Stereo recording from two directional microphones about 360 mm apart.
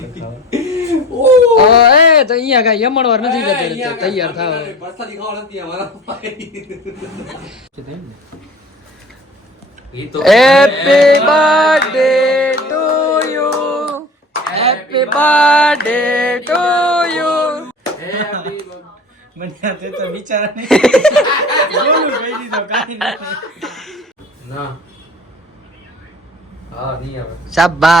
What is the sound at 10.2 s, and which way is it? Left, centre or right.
Music, centre.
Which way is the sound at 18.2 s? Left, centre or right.
Right.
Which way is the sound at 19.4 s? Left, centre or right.
Right.